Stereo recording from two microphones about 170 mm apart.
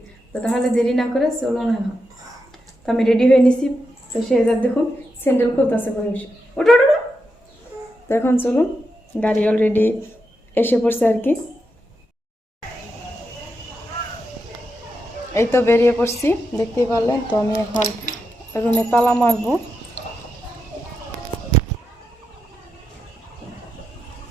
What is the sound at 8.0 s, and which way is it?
A woman's voice, 15° left (ahead or behind).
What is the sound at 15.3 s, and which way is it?
A woman's voice, 15° left (ahead or behind).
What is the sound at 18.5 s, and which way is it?
A woman's voice, 15° left (ahead or behind).